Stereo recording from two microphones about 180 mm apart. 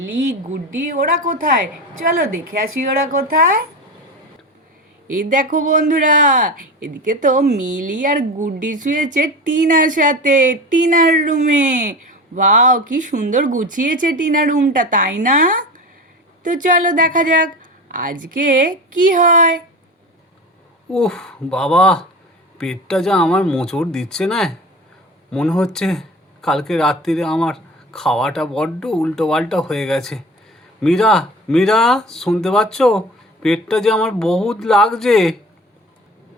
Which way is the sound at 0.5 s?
50° right (ahead or behind).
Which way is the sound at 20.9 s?
5° left (ahead or behind).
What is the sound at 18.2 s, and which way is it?
A woman's voice, 50° right (ahead or behind).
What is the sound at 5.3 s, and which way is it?
Speech, 45° right (ahead or behind).